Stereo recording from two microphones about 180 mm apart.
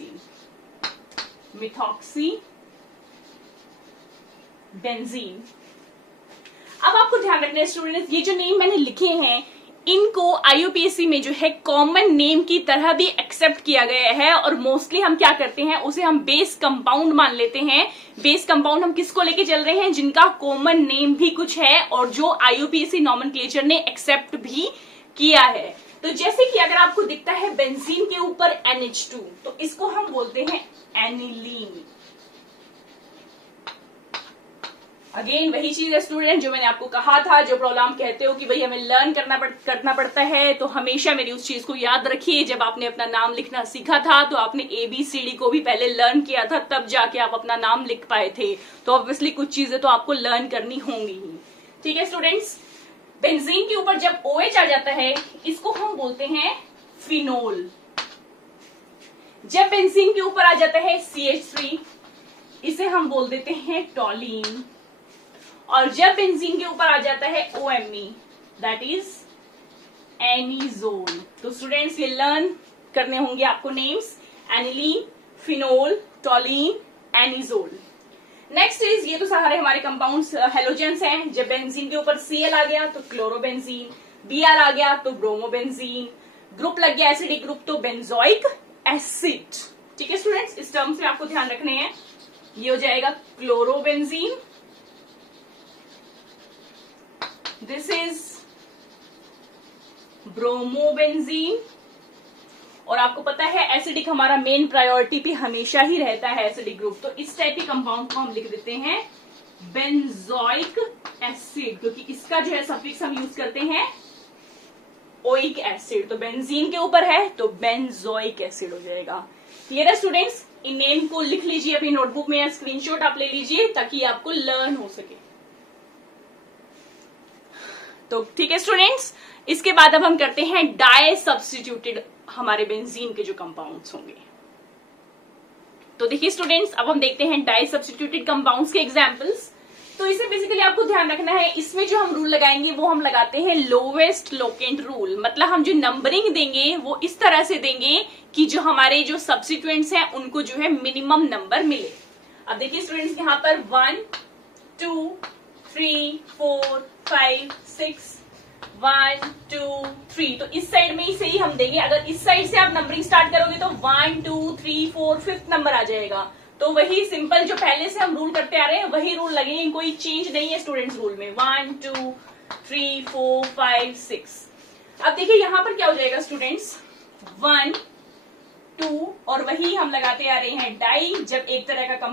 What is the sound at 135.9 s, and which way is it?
A woman's voice, centre (ahead or behind).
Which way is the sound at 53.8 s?
10° right (ahead or behind).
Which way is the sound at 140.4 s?
10° right (ahead or behind).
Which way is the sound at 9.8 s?
Centre (ahead or behind).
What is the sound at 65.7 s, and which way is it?
A woman's voice, centre (ahead or behind).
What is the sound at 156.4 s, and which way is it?
A woman's voice, 15° right (ahead or behind).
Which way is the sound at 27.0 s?
10° right (ahead or behind).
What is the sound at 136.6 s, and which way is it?
A woman's voice, 5° left (ahead or behind).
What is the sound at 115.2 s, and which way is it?
A woman's voice, 5° left (ahead or behind).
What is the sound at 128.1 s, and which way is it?
A woman's voice, 10° right (ahead or behind).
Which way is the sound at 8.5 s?
20° right (ahead or behind).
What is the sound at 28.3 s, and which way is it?
A woman's voice, 25° right (ahead or behind).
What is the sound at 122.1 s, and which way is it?
A woman's voice, 15° right (ahead or behind).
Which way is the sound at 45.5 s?
Centre (ahead or behind).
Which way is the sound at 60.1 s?
5° right (ahead or behind).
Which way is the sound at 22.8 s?
Centre (ahead or behind).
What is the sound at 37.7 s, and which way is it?
A woman's voice, 25° right (ahead or behind).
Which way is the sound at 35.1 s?
15° right (ahead or behind).